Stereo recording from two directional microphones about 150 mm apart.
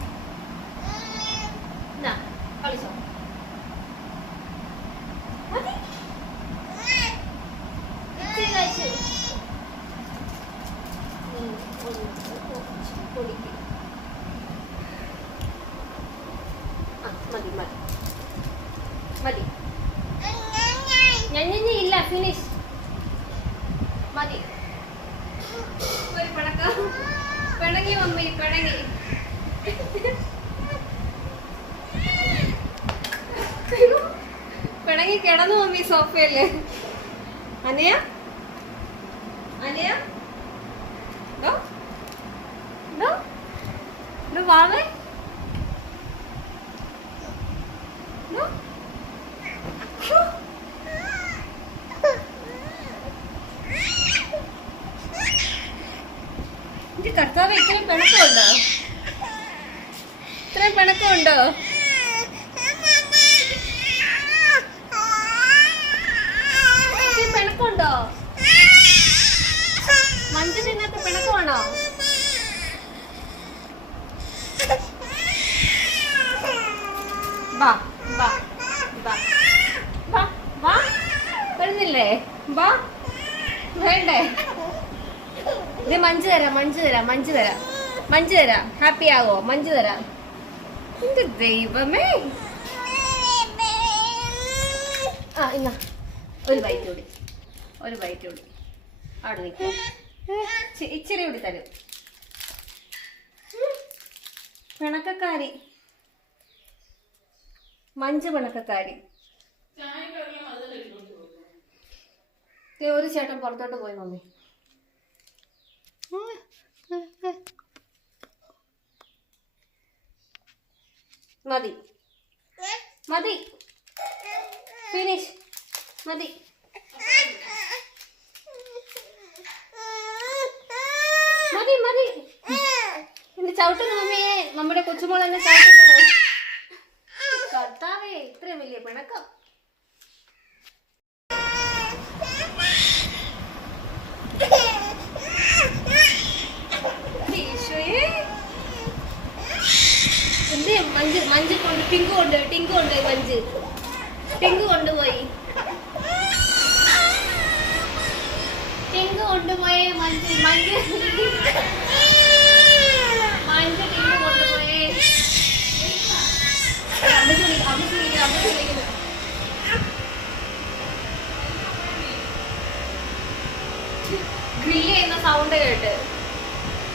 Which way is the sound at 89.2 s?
45° right (ahead or behind).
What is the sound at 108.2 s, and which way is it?
A woman's voice, 20° right (ahead or behind).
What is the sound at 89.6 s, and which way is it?
A woman's voice, 25° right (ahead or behind).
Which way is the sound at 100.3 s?
Centre (ahead or behind).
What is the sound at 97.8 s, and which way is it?
A woman's voice, 20° right (ahead or behind).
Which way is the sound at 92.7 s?
10° right (ahead or behind).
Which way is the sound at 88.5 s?
80° right.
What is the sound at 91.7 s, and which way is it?
A woman's voice, 55° right (ahead or behind).